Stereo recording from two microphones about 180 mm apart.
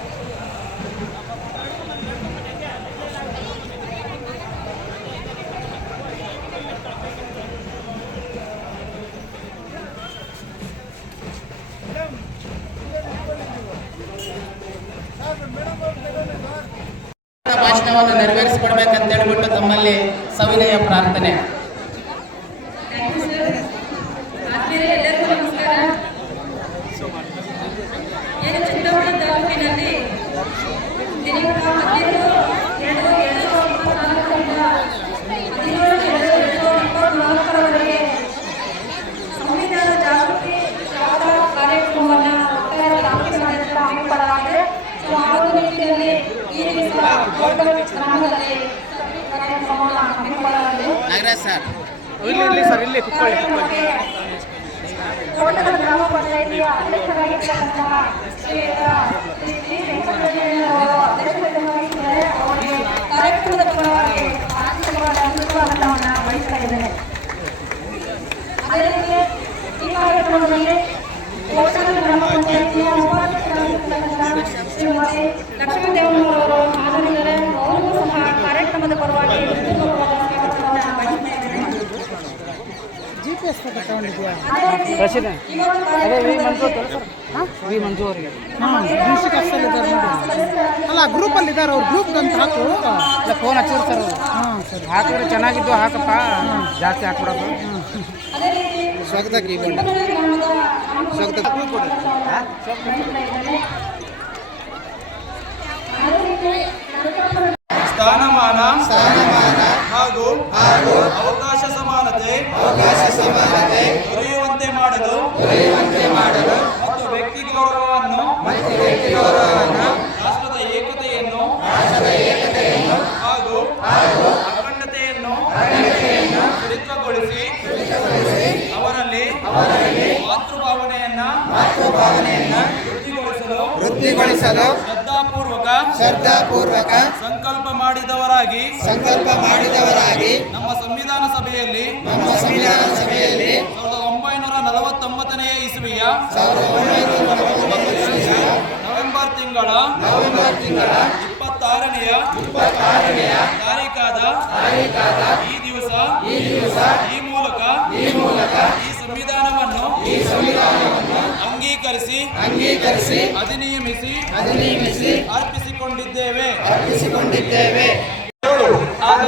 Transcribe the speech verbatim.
ಭಾಷಣವನ್ನು ನೆರವೇರಿಸಿಕೊಡ್ಬೇಕಂತ ಹೇಳ್ಬಿಟ್ಟು ತಮ್ಮಲ್ಲಿ ಸವಿನಯ ಪ್ರಾರ್ಥನೆ. ಸರ್ ಇಲ್ಲಿ ಇಲ್ಲಿ ಸರ್ ಇಲ್ಲಿ ಕುತ್ಕೊಳ್ಳಿ ತೋಟದ ಗ್ರಾಮ ಪಂಚಾಯಿತಿಯ ಅಧ್ಯಕ್ಷರಾಗಿರ್ತಕ್ಕಂತಹ ಶ್ರೀಯುತ ಶ್ರೀ ವೆಂಕಟೇಶ್ವರ ಅಧ್ಯಕ್ಷರಾಗಿದ್ದಾರೆ. ಅವರಿಗೆ ಕಾರ್ಯಕ್ರಮದ ಪರವಾಗಿ ಆರ್ಥಿಕವಾದ ಅನುಕೂಲವನ್ನು ವಹಿಸ್ತಾ ಇದ್ದಾರೆ. ಅದೇ ರೀತಿ ಈ ಕಾರ್ಯಕ್ರಮದಲ್ಲಿ ತೋಟದ ಗ್ರಾಮ ಪಂಚಾಯಿತಿಯ ಉಪಾಧ್ಯಕ್ಷರಾಗಿರ್ತಕ್ಕಂತಹ ಶ್ರೀಮತಿ ಲಕ್ಷ್ಮೀದೇವನವರು ಹಾಜರಿದ್ದಾರೆ. ಅವರಿಗೂ ಸಹ ಕಾರ್ಯಕ್ರಮದ ಪರವಾಗಿ ಅಲ್ಲ ಗ್ರೂಪ್ ಅಲ್ಲಿ ಇದ್ದಾರೆ ಅವ್ರು ಗ್ರೂಪ್ ಅಂತ ಹಾಕು ಫೋನ್ ಹಚ್ಚಿರ್ತಾರೆ ಅವರು. ಹಾಂ ಸರಿ ಹಾಕಿದ್ರೆ ಚೆನ್ನಾಗಿದ್ದು ಹಾಕಪ್ಪ, ಜಾಸ್ತಿ ಹಾಕ್ಬಿಡೋದು. ಸ್ವಾಗತ ಕೀಬೋರ್ಡ್ ಸ್ವಾಗತ ಕೊಡಿ. ಸ್ಥಾನಮಾನ ಸ್ಥಾನಮಾನ ಹಾಗೂ ಹಾಗೂ ಅವಕಾಶ ಸಮಾನತೆ ಅವಕಾಶ ಸಮಾನತೆ ದೊರೆಯುವಂತೆ ಮಾಡಲು ದೊರೆಯುವಂತೆ ಮಾಡಲು ಮತ್ತು ವ್ಯಕ್ತಿ ಗೌರವವನ್ನು ಮತ್ತು ವ್ಯಕ್ತಿ ಗೌರವವನ್ನು ರಾಷ್ಟ್ರದ ಏಕತೆಯನ್ನು ರಾಷ್ಟ್ರದ ಏಕತೆಯನ್ನು ಹಾಗೂ ಹಾಗೂ ಅಖಂಡತೆಯನ್ನು ಅಖಂಡತೆಯನ್ನು ಸುರಕ್ಷಿತಗೊಳಿಸಿ ಸುರಕ್ಷಿತಗೊಳಿಸಿ ಅವರಲ್ಲಿ ಅವರಲ್ಲಿ ಮಾತೃಭಾವನೆಯನ್ನ ಮಾತೃಭಾವನೆಯನ್ನ ವೃದ್ಧಿಗೊಳಿಸಲು ವೃದ್ಧಿಗೊಳಿಸಲು ಶ್ರದ್ಧಾಪೂರ್ವಕ ಶ್ರದ್ಧಾಪೂರ್ವಕ ಸಂಕಲ್ಪ ಮಾಡಿದವರಾಗಿ ಸಂಕಲ್ಪ ಮಾಡಿದವರಾಗಿ ನಮ್ಮ ಸಂವಿಧಾನ ಸಭೆಯಲ್ಲಿ ನಮ್ಮ ಸಂವಿಧಾನ ಸಭೆಯಲ್ಲಿ ಸಾವಿರದ ಒಂಬೈನೂರ ನಲವತ್ತೊಂಬತ್ತನೆಯ ಇಸವಿಯ ಸಾವಿರದ ಒಂಬೈನೂರ ನಲವತ್ತೊಂಬತ್ತನೆಯ ನವೆಂಬರ್ ತಿಂಗಳ ನವೆಂಬರ್ ತಿಂಗಳ ಇಪ್ಪತ್ತಾರನೆಯ ಇಪ್ಪತ್ತಾರನೆಯ ತಾರೀಕಾದ ತಾರೀಕಾದ ಈ ದಿವಸ ಈ ದಿವಸ ಈ ಮೂಲಕ ಈ ಮೂಲಕ ಈ ಸಂವಿಧಾನವನ್ನು ಈ ಸಂವಿಧಾನವನ್ನು ಅಂಗೀಕರಿಸಿ ಅಂಗೀಕರಿಸಿ ಅಧಿನಿಯಮಿಸಿ ಅಧಿನಿಯಮಿಸಿ ಅರ್ಪಿಸಿಕೊಂಡಿದ್ದೇವೆ ಅರ್ಪಿಸಿಕೊಂಡಿದ್ದೇವೆ.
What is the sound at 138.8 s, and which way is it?
Speech, 50° right (ahead or behind).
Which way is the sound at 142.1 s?
50° right (ahead or behind).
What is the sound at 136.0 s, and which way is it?
Speech, 45° right (ahead or behind).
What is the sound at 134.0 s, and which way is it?
Speech, 60° right (ahead or behind).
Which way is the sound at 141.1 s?
20° right (ahead or behind).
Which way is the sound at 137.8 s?
15° right (ahead or behind).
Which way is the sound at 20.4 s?
20° right (ahead or behind).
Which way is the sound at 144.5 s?
25° right (ahead or behind).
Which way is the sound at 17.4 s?
50° right (ahead or behind).